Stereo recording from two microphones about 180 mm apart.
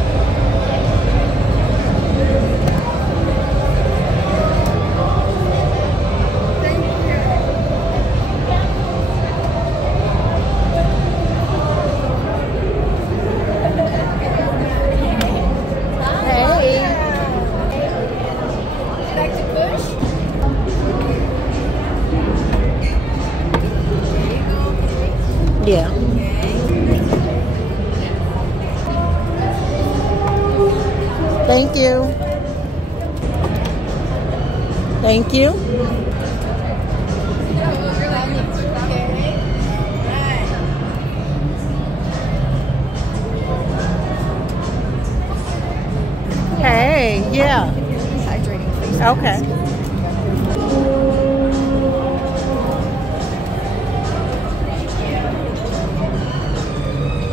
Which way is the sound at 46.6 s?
5° left (ahead or behind).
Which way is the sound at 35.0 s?
35° left (ahead or behind).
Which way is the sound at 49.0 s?
15° left (ahead or behind).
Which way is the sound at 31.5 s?
20° left (ahead or behind).